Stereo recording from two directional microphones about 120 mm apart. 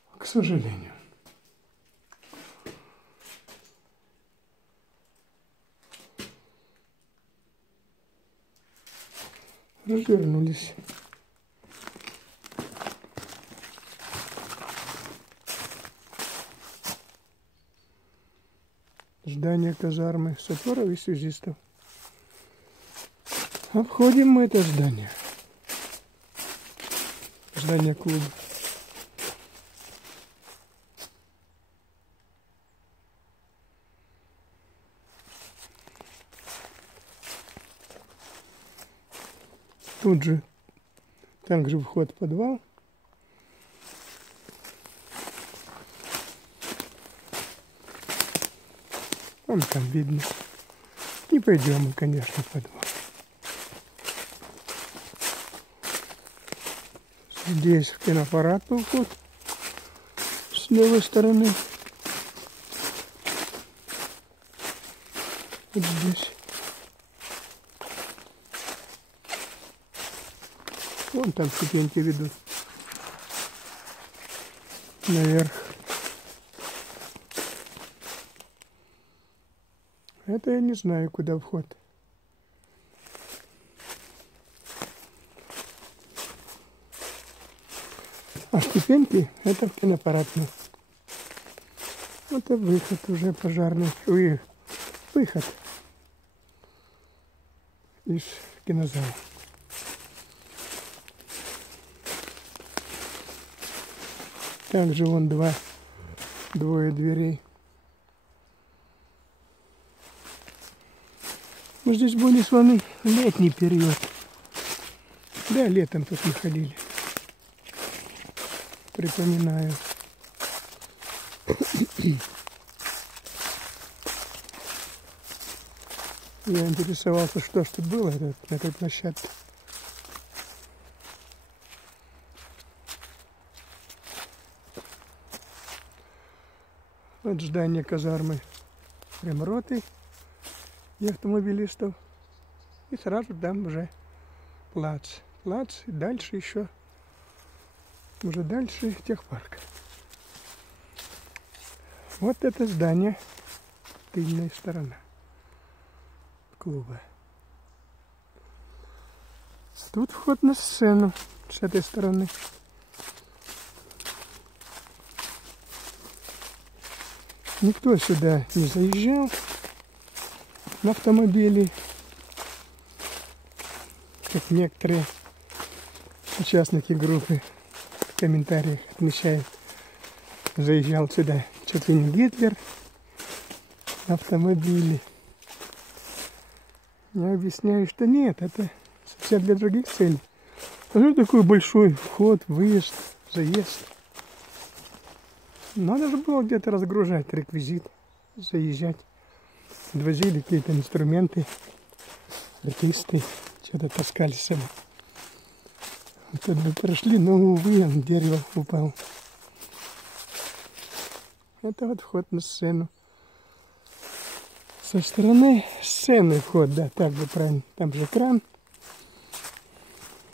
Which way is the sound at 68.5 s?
5° right (ahead or behind).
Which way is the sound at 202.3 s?
35° right (ahead or behind).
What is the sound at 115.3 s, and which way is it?
Speech, centre (ahead or behind).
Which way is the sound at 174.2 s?
15° right (ahead or behind).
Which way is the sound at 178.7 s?
45° right (ahead or behind).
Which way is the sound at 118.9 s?
20° right (ahead or behind).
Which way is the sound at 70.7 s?
10° right (ahead or behind).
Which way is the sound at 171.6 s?
15° right (ahead or behind).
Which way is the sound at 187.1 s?
25° right (ahead or behind).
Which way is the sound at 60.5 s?
50° right (ahead or behind).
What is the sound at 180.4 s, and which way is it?
Speech, 20° right (ahead or behind).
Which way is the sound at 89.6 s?
45° right (ahead or behind).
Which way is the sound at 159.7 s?
35° right (ahead or behind).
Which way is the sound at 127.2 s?
25° right (ahead or behind).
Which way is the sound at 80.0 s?
30° right (ahead or behind).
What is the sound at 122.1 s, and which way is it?
Speech, 15° right (ahead or behind).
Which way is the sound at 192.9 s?
25° right (ahead or behind).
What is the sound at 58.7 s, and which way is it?
Speech, 15° right (ahead or behind).